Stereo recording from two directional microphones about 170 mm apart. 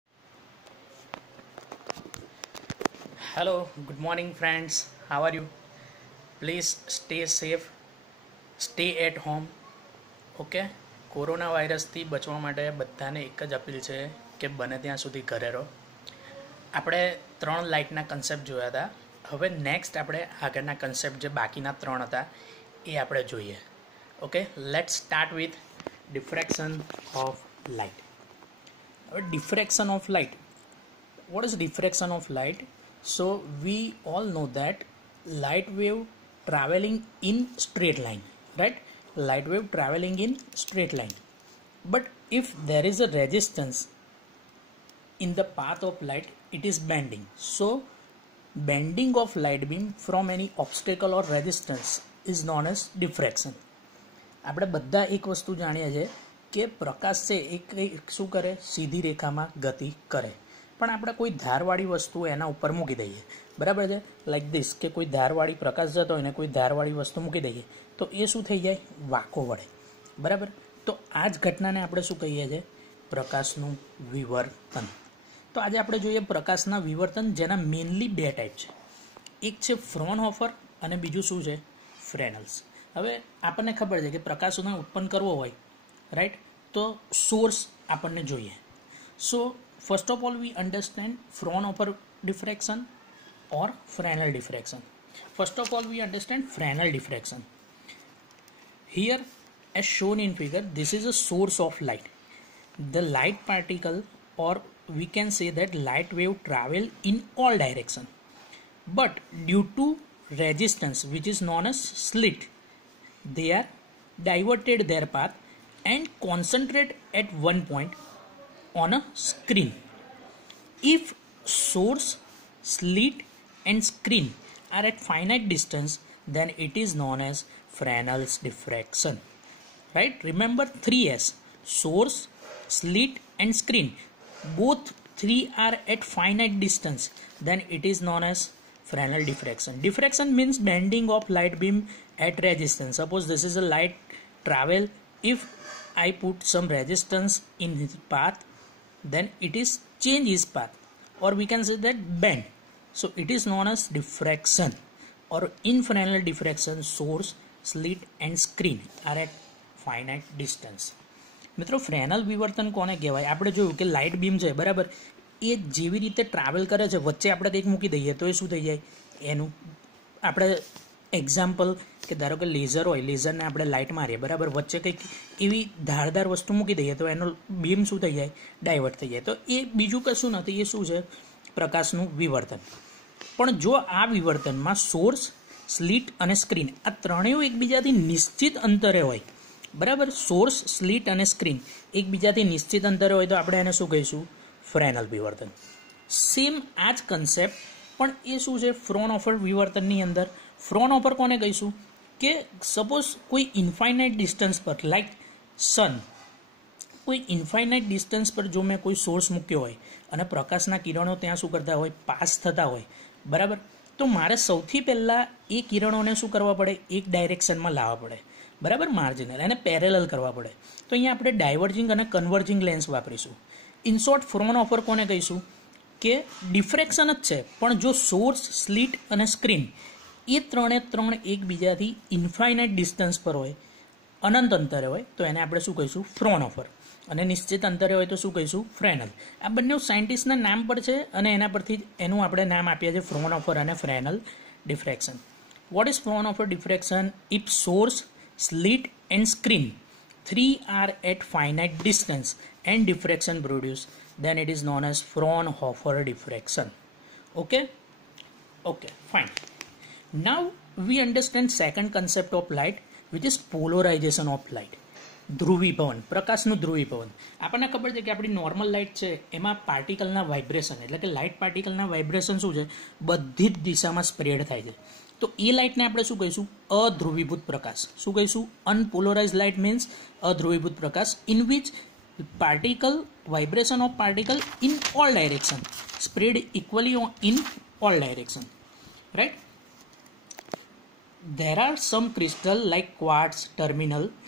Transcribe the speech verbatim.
Hello, good morning, friends. How are you? Please stay safe, stay at home. Okay, corona વાયરસથી બચવા માટે બધાને એક જ અપીલ છે કે બને ત્યાં સુધી ઘરે રહો. આપણે ત્રણ લાઇટના કન્સેપ્ટ જોયા હતા. હવે નેક્સ્ટ આપણે આગળના કન્સેપ્ટ જે બાકીના ત્રણ હતા એ આપણે જોઈએ. Okay, let's start with diffraction of light. હવે diffraction of light, what is diffraction of light? So we all know that light wave traveling in straight line, right? Light wave traveling in straight line. But if there is a resistance in the path of light, it is bending. So bending of light beam from any obstacle or resistance is known as diffraction. આપણે બધા એક વસ્તુ જાણીએ છીએ કે પ્રકાશ છે એક શું કરે, સીધી રેખામાં ગતિ કરે. પણ આપણે કોઈ ધારવાળી વસ્તુ એના ઉપર મૂકી દઈએ, બરાબર છે, લાઈક ધીસ, કે કોઈ ધારવાળી પ્રકાશ જતો હોય ને કોઈ ધારવાળી વસ્તુ મૂકી દઈએ તો એ શું થઈ જાય, વાંકો વળે, બરાબર. તો આ જ ઘટનાને આપણે શું કહીએ છીએ, પ્રકાશનું વિવર્તન. તો આજે આપણે જોઈએ પ્રકાશના વિવર્તન, જેના મેઇનલી બે ટાઈપ છે. એક છે ફ્રોનહોફર અને બીજું શું છે, ફ્રેનલ્સ. હવે આપણને ખબર છે કે પ્રકાશને ઉત્પન્ન કરવો હોય, રાઈટ, તો સોર્સ આપણને જોઈએ. સો first of all we understand Fraunhofer diffraction or Fresnel diffraction. First of all we understand Fresnel diffraction. Here as shown in figure, this is a source of light. The light particle, or we can say that light wave travel in all direction, but due to resistance which is known as slit, they are diverted their path and concentrate at one point on a screen. If source, slit and screen are at finite distance, then it is known as Fresnel's diffraction, right? Remember three S: source, slit and screen. Both three are at finite distance, then it is known as Fresnel diffraction. Diffraction means bending of light beam at resistance. Suppose this is a light travel, if I put some resistance in his path, then it is change his path, or we can say that bend. So it is known as diffraction, or in Fresnel diffraction, source, slit and screen are at finite distance. મિત્રો ફ્રેનલ વિવર્તન કોને કહેવાય? આપણે જોયું કે light beam છે, બરાબર, એ જેવી રીતે ટ્રાવેલ કરે છે, વચ્ચે આપણે કંઈક મૂકી દઈએ તો એ શું થઈ જાય, એનું આપણે એક્ઝામ્પલ કે ધારો કે લેઝર હોય, લેઝરને આપણે લાઇટ મારીએ, બરાબર, વચ્ચે કંઈક એવી ધારદાર વસ્તુ મૂકી દઈએ તો એનો બીમ શું થઈ જાય, ડાયવર્ટ થઈ જાય. તો એ બીજું કશું નથી, એ શું છે, પ્રકાશનું વિવર્તન. પણ જો આ વિવર્તનમાં સોર્સ, સ્લિટ અને સ્ક્રીન આ ત્રણેય એકબીજાથી નિશ્ચિત અંતરે હોય, બરાબર, સોર્સ, સ્લિટ અને સ્ક્રીન એકબીજાથી નિશ્ચિત અંતરે હોય તો આપણે એને શું કહીશું, ફ્રેનલ વિવર્તન. સેમ આ જ કન્સેપ્ટ, પણ એ શું છે, ફ્રોનહોફર વિવર્તનની અંદર. ફ્રોનહોફર કોને કહીશું કે સપોઝ કોઈ ઇન્ફાઇનાઇટ ડિસ્ટન્સ પર, લાઈક સન, કોઈ ઇન્ફાઇનાઇટ ડિસ્ટન્સ પર જો મેં કોઈ સોર્સ મૂક્યો હોય અને પ્રકાશના કિરણો ત્યાં શું કરતા હોય, પાસ થતા હોય, બરાબર, તો મારે સૌથી પહેલાં એ કિરણોને શું કરવા પડે, એક ડાયરેક્શનમાં લાવવા પડે, બરાબર, માર્જિનલ, એને પેરેલલ કરવા પડે. તો અહીંયા આપણે ડાયવર્જિંગ અને કન્વર્જિંગ લેન્સ વાપરીશું. ઇન શોર્ટ ફ્રોનહોફર કોને કહીશું કે ડિફ્રેક્શન જ છે, પણ જો સોર્સ, સ્લિટ અને સ્ક્રીન એ ત્રણે ત્રણ એકબીજાથી ઇન્ફાઇનાઇટ ડિસ્ટન્સ પર હોય, અનંત અંતરે હોય, તો એને આપણે શું કહીશું, ફ્રોનહોફર. અને નિશ્ચિત અંતરે હોય તો શું કહીશું, ફ્રેનલ. આ બંને સાયન્ટિસ્ટના નામ પર છે અને એના પરથી એનું આપણે નામ આપીએ છીએ ફ્રોનહોફર અને ફ્રેનલ diffraction. What is Fraunhofer diffraction? If source, slit and screen three are at finite distance and diffraction produced, then it is known as Fraunhofer diffraction. Okay, okay, fine. Now we understand second concept of light, which is polarization of light. ધ્રુવીભવન, પ્રકાશનું ધ્રુવીભવન. આપણને ખબર છે કે આપણી normal light છે એમાં પાર્ટિકલના vibration, એટલે કે લાઇટ પાર્ટિકલના વાઇબ્રેશન શું છે, બધી જ દિશામાં સ્પ્રેડ થાય છે. તો એ લાઇટને આપણે શું કહીશું, અધ્રુવીભૂત પ્રકાશ. શું કહીશું? અનપોલરાઇઝ light means અધ્રુવીભૂત Prakash, in which particle vibration of particle in all direction spread equally in all direction, right. There are some crystal like quartz terminal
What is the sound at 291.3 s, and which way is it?
Speech, 35° left (ahead or behind).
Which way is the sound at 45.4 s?
35° left (ahead or behind).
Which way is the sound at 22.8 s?
Centre (ahead or behind).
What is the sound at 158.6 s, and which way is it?
Speech, 35° left (ahead or behind).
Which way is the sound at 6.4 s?
Centre (ahead or behind).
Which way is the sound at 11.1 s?
5° right (ahead or behind).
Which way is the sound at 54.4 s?
20° left (ahead or behind).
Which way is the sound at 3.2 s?
5° right (ahead or behind).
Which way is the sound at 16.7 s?
Centre (ahead or behind).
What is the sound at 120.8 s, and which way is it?
Speech, 40° left (ahead or behind).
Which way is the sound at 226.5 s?
35° left (ahead or behind).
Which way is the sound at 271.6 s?
30° left (ahead or behind).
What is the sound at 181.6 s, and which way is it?
Speech, 30° left (ahead or behind).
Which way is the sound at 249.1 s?
35° left (ahead or behind).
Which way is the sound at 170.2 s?
30° left (ahead or behind).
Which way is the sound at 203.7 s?
35° left (ahead or behind).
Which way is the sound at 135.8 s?
40° left (ahead or behind).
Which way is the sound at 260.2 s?
30° left (ahead or behind).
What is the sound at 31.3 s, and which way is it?
Speech, 35° left (ahead or behind).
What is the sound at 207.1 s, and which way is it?
Speech, 35° left (ahead or behind).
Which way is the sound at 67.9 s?
20° left (ahead or behind).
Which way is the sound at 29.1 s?
35° left (ahead or behind).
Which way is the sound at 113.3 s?
40° left (ahead or behind).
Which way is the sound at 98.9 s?
40° left (ahead or behind).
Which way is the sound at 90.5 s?
30° left (ahead or behind).